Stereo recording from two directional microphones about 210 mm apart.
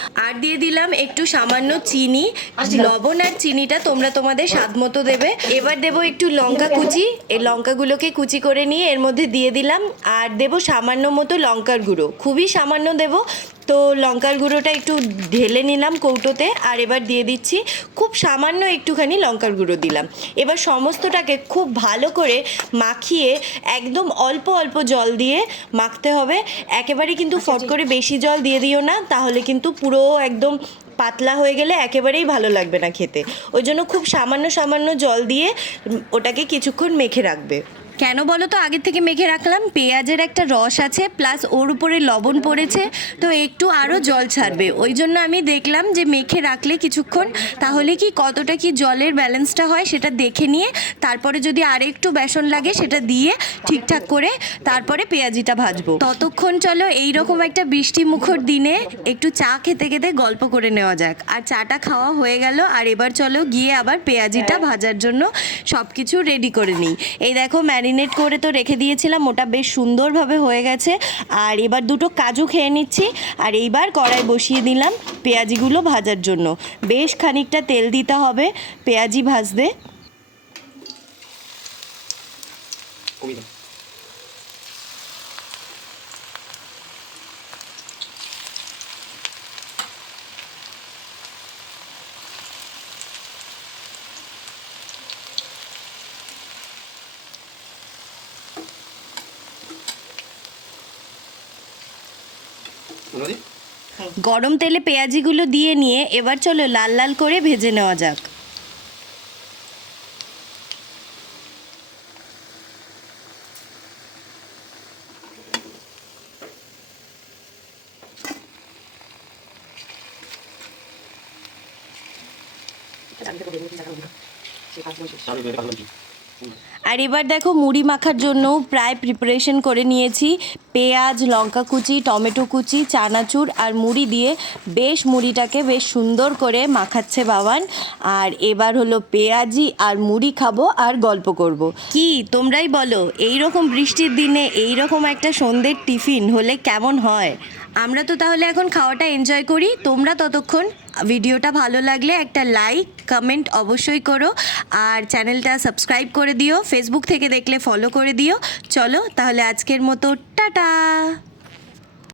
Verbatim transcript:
আর দিয়ে দিলাম একটু সামান্য চিনি, লবণ আর চিনিটা তোমরা তোমাদের স্বাদ মতো দেবে। এবার দেবো একটু লঙ্কা কুচি, এই লঙ্কাগুলোকে কুচি করে নিয়ে এর মধ্যে দিয়ে দিলাম। আর দেবো সামান্য মতো লঙ্কার গুঁড়ো, খুবই সামান্য দেবো। তো লঙ্কার গুঁড়োটা একটু ঢেলে নিলাম কৌটোতে। আর এবার দিয়ে দিচ্ছি খুব সামান্য একটুখানি লঙ্কার গুঁড়ো দিলাম। এবার সমস্তটাকে খুব ভালো করে মাখিয়ে একদম অল্প অল্প জল দিয়ে মাখতে হবে। একেবারে কিন্তু ফট করে বেশি জল দিয়ে দিও না, তাহলে কিন্তু পুরো একদম পাতলা হয়ে গেলে একেবারেই ভালো লাগবে না খেতে। ওই জন্য খুব সামান্য সামান্য জল দিয়ে ওটাকে কিছুক্ষণ মেখে রাখবে। কেন বলো তো আগের থেকে মেখে রাখলাম, পেঁয়াজের একটা রস আছে প্লাস ওর উপরে লবণ পড়েছে, তো একটু আরও জল ছাড়বে। ওই জন্য আমি দেখলাম যে মেখে রাখলে কিছুক্ষণ তাহলে কি কতটা কি জলের ব্যালেন্সটা হয় সেটা দেখে নিয়ে তারপরে যদি আর একটু বেসন লাগে সেটা দিয়ে ঠিকঠাক করে তারপরে পেঁয়াজিটা ভাজবো। ততক্ষণ চলো এইরকম একটা বৃষ্টি মুখর দিনে একটু চা খেতে খেতে গল্প করে নেওয়া যাক। আর চাটা খাওয়া হয়ে গেল, আর এবার চলো গিয়ে আবার পেঁয়াজিটা ভাজার জন্য সব কিছু রেডি করে নিই। এই দেখো ম্যারিনেট করে তো রেখে দিয়েছিলাম, ওটা বেশ সুন্দরভাবে হয়ে গেছে। আর এবার দুটো কাজু খেয়ে নিচ্ছি। আর এইবার কড়াই বসিয়ে দিলাম পেঁয়াজিগুলো ভাজার জন্য। বেশ খানিকটা তেল দিতে হবে পেঁয়াজি ভাজতে। গরম তেলে পেঁয়াজিগুলো দিয়ে নিয়ে এবার চলো লাল লাল করে ভেজে নেওয়া যাক। আর এবার দেখো মুড়ি মাখার জন্য প্রায় প্রিপারেশন করে নিয়েছি। পেঁয়াজ, লঙ্কা কুচি, টমেটো কুচি, চানাচুর আর মুড়ি দিয়ে বেশ মুড়িটাকে বেশ সুন্দর করে মাখাচ্ছে বাবান। আর এবার হলো পেঁয়াজি আর মুড়ি খাবো আর গল্প করব। কি তোমরাই বলো, এই রকম বৃষ্টির দিনে এই রকম একটা সন্ধ্যের টিফিন হলে কেমন হয়? আমরা তো তাহলে এখন খাওয়াটা এনজয় করি। তোমরা ততক্ষণ ভিডিওটা ভালো লাগলে একটা লাইক কমেন্ট অবশ্যই করো, আর চ্যানেলটা সাবস্ক্রাইব করে দিও। ফেসবুক থেকে দেখলে ফলো করে দিও। চলো তাহলে আজকের মতো টাটা।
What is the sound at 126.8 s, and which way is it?
Speech, 30° right (ahead or behind).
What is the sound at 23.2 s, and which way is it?
A woman's voice, 35° right (ahead or behind).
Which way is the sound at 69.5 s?
35° right (ahead or behind).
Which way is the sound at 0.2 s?
50° right (ahead or behind).